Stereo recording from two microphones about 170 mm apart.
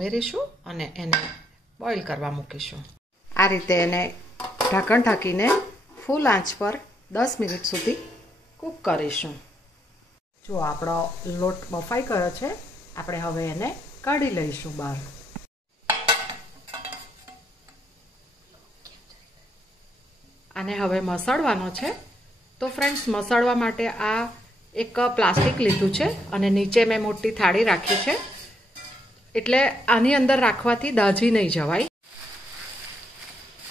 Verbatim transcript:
ઉમેરીશું અને એને બોઇલ કરવા મૂકીશું. આ રીતે એને ઢાંકણ ઢાંકીને ફૂલ આંચ પર દસ મિનિટ સુધી કૂક કરીશું. જો આપણો લોટ બફાઈ ગયો છે, આપણે હવે એને કાઢી લઈશું બહાર. આને હવે મસળવાનો છે. તો ફ્રેન્ડ્સ, મસળવા માટે આ એક પ્લાસ્ટિક લીધું છે અને નીચે મેં મોટી થાળી રાખી છે, એટલે આની અંદર રાખવાથી દાજી નહીં જવાય.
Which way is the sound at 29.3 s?
5° left (ahead or behind).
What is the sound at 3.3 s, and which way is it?
Speech, 20° left (ahead or behind).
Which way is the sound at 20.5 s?
Centre (ahead or behind).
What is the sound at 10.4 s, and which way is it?
Speech, 15° left (ahead or behind).